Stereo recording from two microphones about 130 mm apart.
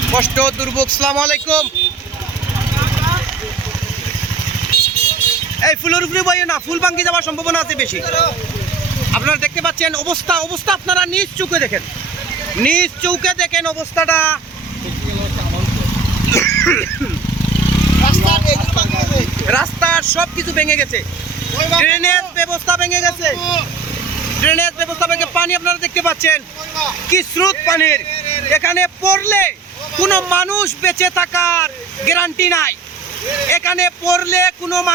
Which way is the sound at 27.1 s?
30° left (ahead or behind).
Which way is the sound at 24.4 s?
15° left (ahead or behind).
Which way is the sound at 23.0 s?
25° left (ahead or behind).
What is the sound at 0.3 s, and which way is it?
A man's voice, 15° left (ahead or behind).